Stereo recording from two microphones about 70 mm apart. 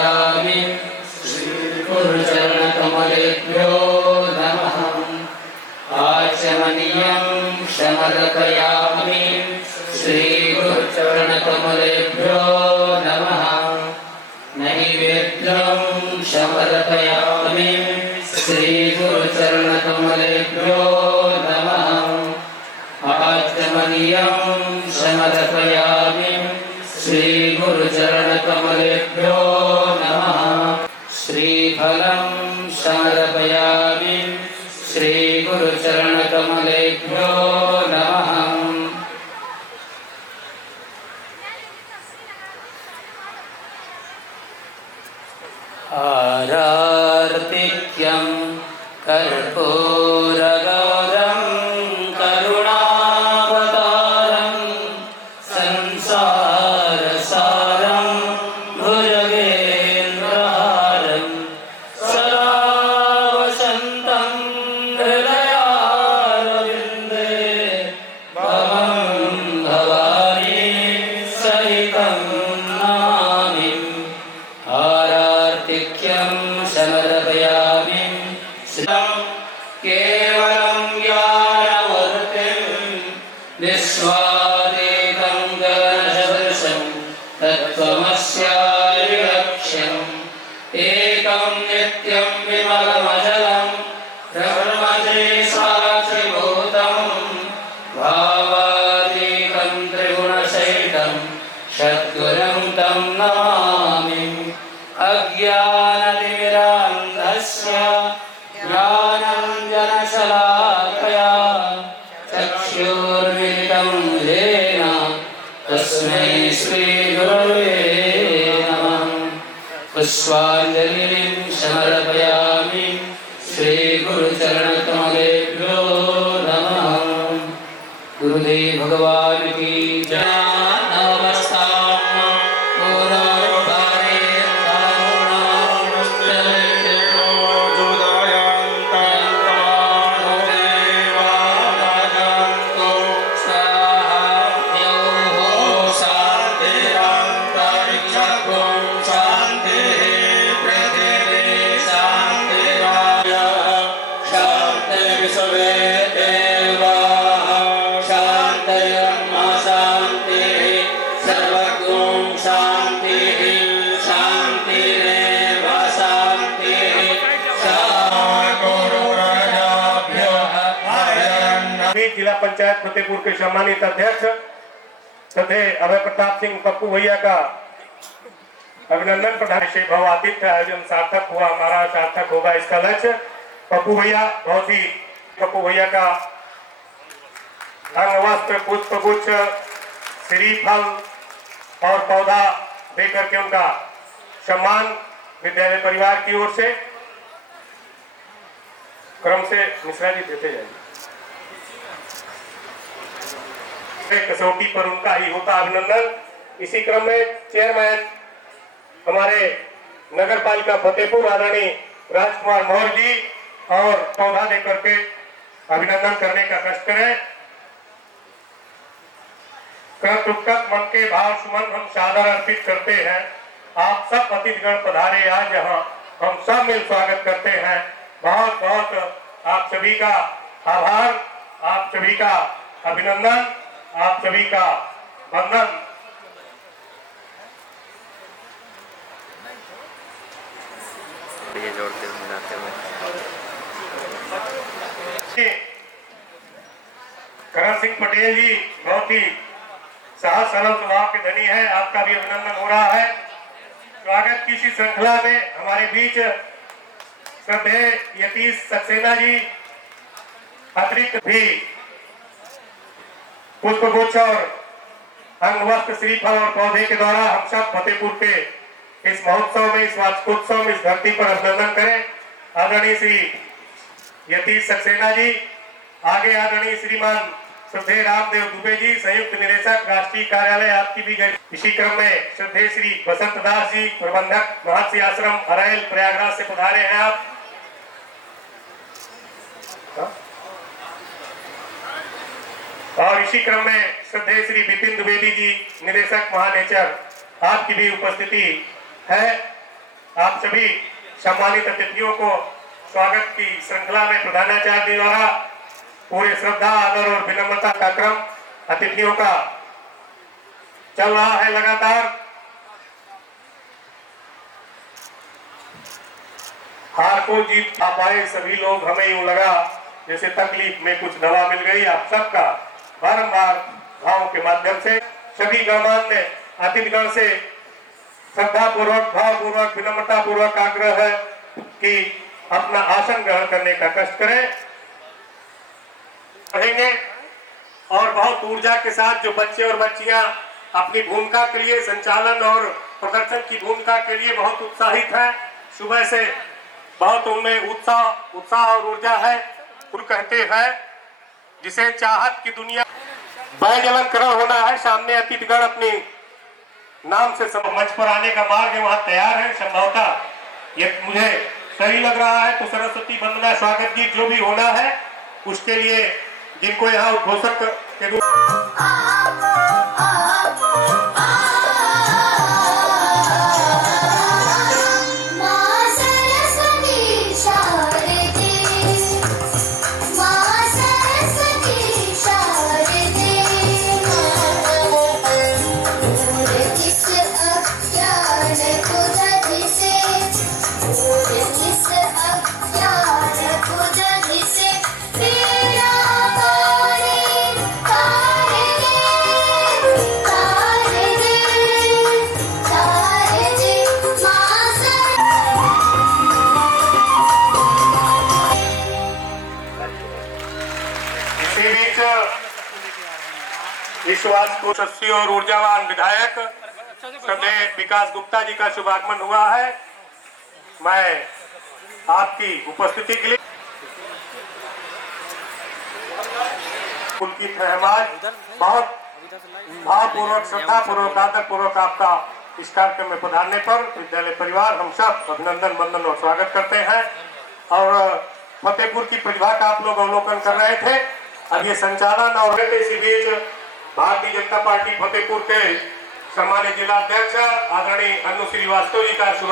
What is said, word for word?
गुरुचरणकमलेभ्यो नमः। आचमनीयं समर्पयामि श्रीगुरुचरणकमलेभ्यो नमः। नैवेद्यं समर्पयामि श्रीगुरुचरणकमलेभ्यो नमः। आचमनीयं समर्पयामि श्रीगुरुचरणकमलेभ्यो नमः। श्रीफलं समर्पयामि श्रीगुरुचरणकमलेभ्यो नमः। आरार्तिक्यं कर्पूरगौरं करुणावतारं संसारसारं भुजगेन्द्रहारं सदा वसन्तं हृदयारविन्दे भवं भवानी सहितं नमामि। आरार्तिक्यं समर्पयामि केवलं ज्ञानमूर्तिं विश्वातीतं गणसदृशं तत्त्वमस्यादिलक्ष्यम् एकं नित्यं विमलमचलं ब्रह्मजैसाक्षिभूतं भावातीतं त्रिगुणसहितं सद्गुरुं तं नमामि। अज्ञानतिमिरान्धस्य ज्ञानाञ्जनशलाकया चक्षुर्मिलितं येन तस्मै श्रीगुरवे नमः। पुष्पाञ्जलिं समर्पयामि श्रीगुरुचरणकमलेभ्यो नमः। गुरुदेव भगवान की जय। जिला पंचायत फतेहपुर के सम्मानित अध्यक्ष तथे अभय प्रताप सिंह पप्पू भैया का अभिनंदन प्रधान से भवातीत आयोजन सार्थक हुआ, हमारा सार्थक होगा इसका लक्ष्य। पप्पू भैया बहुत ही पप्पू भैया का अंग वस्त्र पुष्प गुच्छ श्रीफल और पौधा देकर के उनका सम्मान विद्यालय परिवार की ओर से क्रम से मिश्रा जी देते जाएंगे। कसौटी पर उनका ही होता अभिनंदन। इसी क्रम में चेयरमैन हमारे नगर पालिका फतेहपुर आदरणीय राजकुमार मौर्य जी और पौधा देकर के अभिनंदन करने का कष्ट करें। कृतज्ञ मन के भाव सुमन हम सादर अर्पित करते हैं। आप सब अतिथिगण पधारे आज यहाँ हम सब मिल स्वागत करते हैं। बहुत बहुत आप सभी का आभार, आप सभी का अभिनंदन, आप सभी का वंदन। ये जोड़ के मिलाते हुए करण सिंह पटेल जी बहुत ही साहस सरल स्वभाव के धनी है। आपका भी अभिनंदन हो रहा है। स्वागत की इसी श्रृंखला में हमारे बीच श्रद्धेय यतीश सक्सेना जी अतिरिक्त भी पुष्प गुच्छ और अंग वस्त्र श्रीफल और पौधे के द्वारा हम सब फतेहपुर के इस महोत्सव में, इस वार्षिकोत्सव में इस धरती पर अभिनंदन करें। आदरणीय श्री यतीश सक्सेना जी, आगे आदरणीय श्रीमान श्रद्धेय रामदेव दुबे जी, संयुक्त निदेशक राष्ट्रीय कार्यालय आपकी भी गई। इसी क्रम में श्रद्धेय श्री बसंत दास जी, प्रबंधक महर्षि आश्रम अरैल प्रयागराज से पधारे हैं आप। और इसी क्रम में श्रद्धेय श्री विपिन द्विवेदी जी, निदेशक महानेचर, आपकी भी उपस्थिति है। आप सभी सम्मानित अतिथियों को स्वागत की श्रृंखला में प्रधानाचार्य द्वारा पूरे श्रद्धा, आदर और विनम्रता का क्रम अतिथियों का चल रहा है लगातार। हार को जीत आ पाए सभी लोग, हमें यूं लगा जैसे तकलीफ में कुछ दवा मिल गई। आप सबका बारंबार भाव के माध्यम से सभी गणमान्य अतिथिगण से श्रद्धा पूर्वक, भाव पूर्वक, विनम्रता पूर्वक आग्रह है कि अपना आसन ग्रहण करने का कष्ट करें रहेंगे। और बहुत ऊर्जा के साथ जो बच्चे और बच्चियां अपनी भूमिका के लिए, संचालन और प्रदर्शन की भूमिका के लिए बहुत उत्साहित है, सुबह से बहुत उनमें उत्साह उत्साह और ऊर्जा है। वो कहते हैं जिसे चाहत की दुनिया बैज अलंकरण होना है। सामने अतिथिगण अपनी नाम से सब मंच पर आने का मार्ग वहां तैयार है। संभवतः ये मुझे सही लग रहा है तो सरस्वती वंदना स्वागत गीत जो भी होना है उसके लिए जिनको यहाँ उद्घोषक के रूप विश्वास को शक्ति और ऊर्जावान विधायक श्रद्धेय विकास गुप्ता जी का शुभागमन हुआ है। मैं आपकी उपस्थिति के लिए उनकी रहमत बहुत भावपूर्वक, श्रद्धा पूर्वक, आदर पूर्वक आपका इस कार्यक्रम में पधारने पर विद्यालय परिवार हम सब अभिनंदन, वंदन और स्वागत करते हैं। और फतेहपुर की प्रतिभा का आप लोग अवलोकन कर रहे थे। अब ये संचालन और इसी बीच भारतीय जनता पार्टी फतेहपुर के सम्मानित जिला अध्यक्ष आदरणीय अनु श्रीवास्तव जी का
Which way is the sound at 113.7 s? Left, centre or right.
Left.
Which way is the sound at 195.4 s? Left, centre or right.
Left.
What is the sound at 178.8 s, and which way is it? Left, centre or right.
A man's voice, left.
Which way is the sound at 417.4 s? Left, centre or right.
Left.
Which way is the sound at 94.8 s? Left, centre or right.
Left.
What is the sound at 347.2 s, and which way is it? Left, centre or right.
Speech, centre.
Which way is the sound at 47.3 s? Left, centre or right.
Left.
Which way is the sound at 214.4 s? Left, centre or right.
Left.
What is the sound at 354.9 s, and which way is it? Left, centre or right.
A man's voice, left.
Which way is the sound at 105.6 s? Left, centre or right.
Left.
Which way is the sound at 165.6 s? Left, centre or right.
Left.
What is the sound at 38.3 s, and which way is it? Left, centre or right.
Chant, left.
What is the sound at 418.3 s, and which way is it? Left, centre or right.
Speech, centre.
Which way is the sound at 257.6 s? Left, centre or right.
Left.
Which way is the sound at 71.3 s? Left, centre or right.
Left.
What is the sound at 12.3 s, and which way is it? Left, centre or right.
Chant, left.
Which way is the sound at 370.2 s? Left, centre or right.
Left.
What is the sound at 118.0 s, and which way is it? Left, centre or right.
Chant, left.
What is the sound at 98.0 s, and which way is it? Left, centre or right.
Mantra, left.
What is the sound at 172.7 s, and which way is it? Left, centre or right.
A man's voice, left.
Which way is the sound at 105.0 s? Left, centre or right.
Left.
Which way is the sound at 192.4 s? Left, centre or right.
Left.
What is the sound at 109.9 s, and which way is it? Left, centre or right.
Music, left.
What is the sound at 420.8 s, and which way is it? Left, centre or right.
A man's voice, left.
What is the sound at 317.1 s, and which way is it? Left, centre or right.
A man's voice, left.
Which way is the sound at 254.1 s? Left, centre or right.
Left.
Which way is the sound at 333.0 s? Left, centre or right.
Left.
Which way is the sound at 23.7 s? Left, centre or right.
Left.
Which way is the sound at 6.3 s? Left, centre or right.
Left.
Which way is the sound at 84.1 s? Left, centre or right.
Left.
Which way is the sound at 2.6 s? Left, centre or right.
Left.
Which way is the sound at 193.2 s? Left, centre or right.
Left.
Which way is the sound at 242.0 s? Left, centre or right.
Centre.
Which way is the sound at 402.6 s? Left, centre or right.
Left.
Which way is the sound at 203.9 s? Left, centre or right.
Left.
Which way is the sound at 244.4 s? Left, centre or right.
Left.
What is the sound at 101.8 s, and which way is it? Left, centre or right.
Mantra, left.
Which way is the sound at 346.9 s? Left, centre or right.
Left.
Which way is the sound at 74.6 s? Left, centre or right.
Left.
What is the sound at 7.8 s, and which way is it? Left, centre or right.
Mantra, left.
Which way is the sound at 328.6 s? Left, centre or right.
Left.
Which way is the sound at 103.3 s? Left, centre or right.
Left.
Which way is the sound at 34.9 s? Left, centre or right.
Left.